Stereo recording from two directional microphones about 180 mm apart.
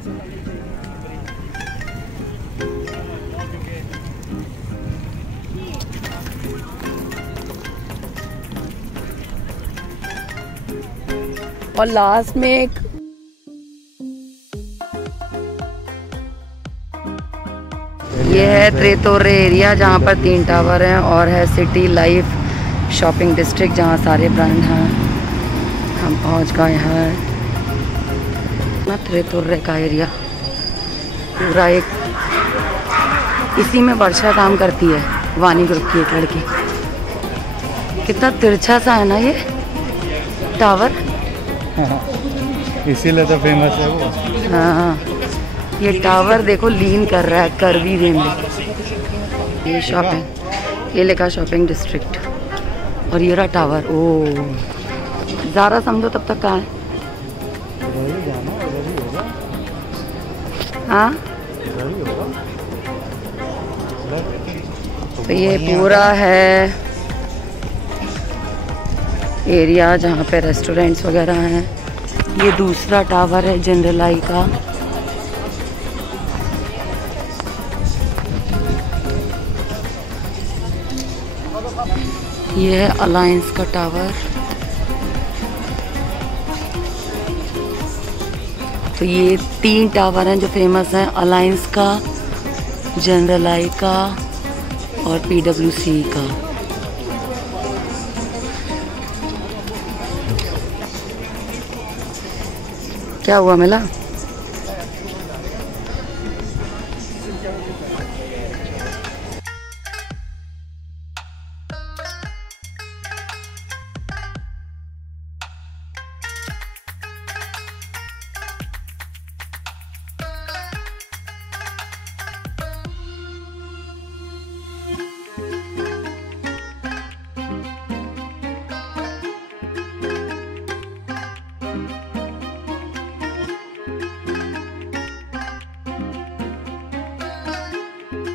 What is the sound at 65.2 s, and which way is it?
Speech, centre (ahead or behind).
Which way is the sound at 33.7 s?
5° right (ahead or behind).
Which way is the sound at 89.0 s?
Centre (ahead or behind).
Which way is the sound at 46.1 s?
Centre (ahead or behind).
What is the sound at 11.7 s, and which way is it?
Speech, 15° right (ahead or behind).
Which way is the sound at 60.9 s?
Centre (ahead or behind).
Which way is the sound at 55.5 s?
5° right (ahead or behind).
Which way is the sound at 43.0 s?
55° right (ahead or behind).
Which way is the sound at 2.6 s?
Centre (ahead or behind).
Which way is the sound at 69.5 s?
5° right (ahead or behind).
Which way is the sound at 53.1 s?
5° right (ahead or behind).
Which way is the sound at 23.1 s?
5° right (ahead or behind).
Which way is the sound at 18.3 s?
Centre (ahead or behind).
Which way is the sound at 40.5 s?
Centre (ahead or behind).